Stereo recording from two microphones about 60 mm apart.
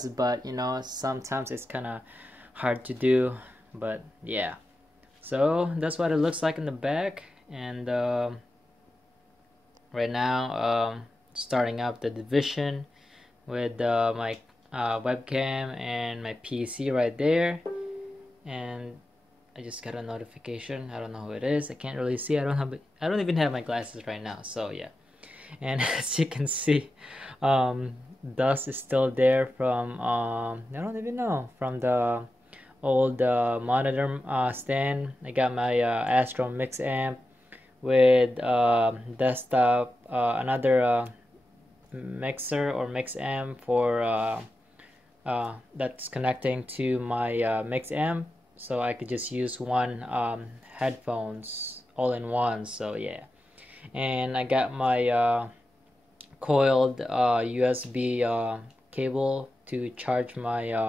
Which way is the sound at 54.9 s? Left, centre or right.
Right.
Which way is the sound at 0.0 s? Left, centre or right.
Right.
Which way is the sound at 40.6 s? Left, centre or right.
Right.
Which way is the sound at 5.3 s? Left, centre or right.
Centre.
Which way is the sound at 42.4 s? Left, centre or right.
Centre.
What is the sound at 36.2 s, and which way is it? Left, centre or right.
Speech, right.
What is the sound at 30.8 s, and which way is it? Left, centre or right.
Speech, right.